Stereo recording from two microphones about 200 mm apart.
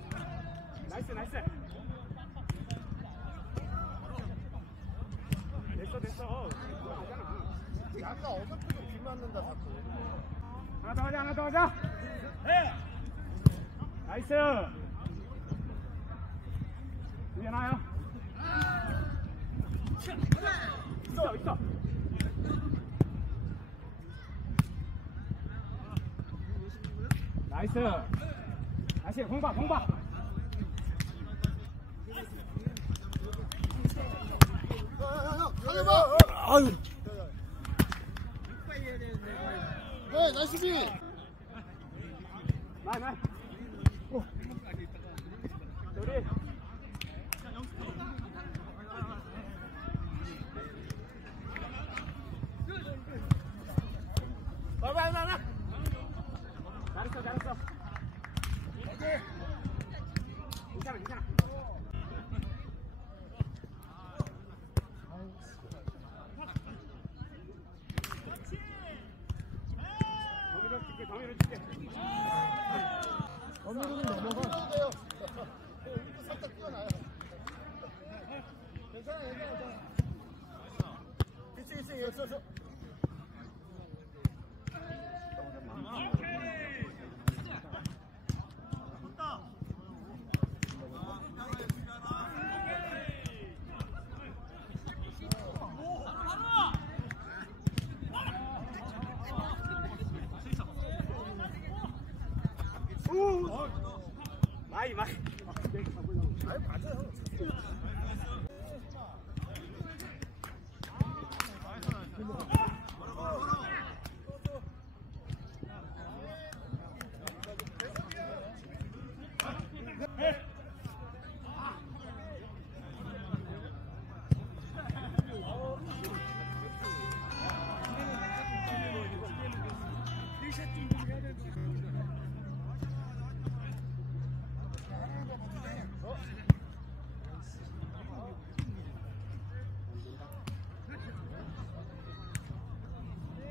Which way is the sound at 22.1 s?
50° left (ahead or behind).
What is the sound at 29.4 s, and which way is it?
A man's voice, centre (ahead or behind).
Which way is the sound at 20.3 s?
55° left (ahead or behind).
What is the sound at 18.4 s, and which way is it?
Music, 50° left (ahead or behind).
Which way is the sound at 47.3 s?
35° left (ahead or behind).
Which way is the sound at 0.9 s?
Centre (ahead or behind).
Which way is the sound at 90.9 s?
20° left (ahead or behind).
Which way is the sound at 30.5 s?
35° left (ahead or behind).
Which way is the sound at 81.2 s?
20° left (ahead or behind).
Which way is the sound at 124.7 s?
20° left (ahead or behind).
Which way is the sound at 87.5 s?
30° left (ahead or behind).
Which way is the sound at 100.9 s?
35° left (ahead or behind).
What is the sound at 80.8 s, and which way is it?
Fireworks, 5° left (ahead or behind).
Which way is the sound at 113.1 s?
20° left (ahead or behind).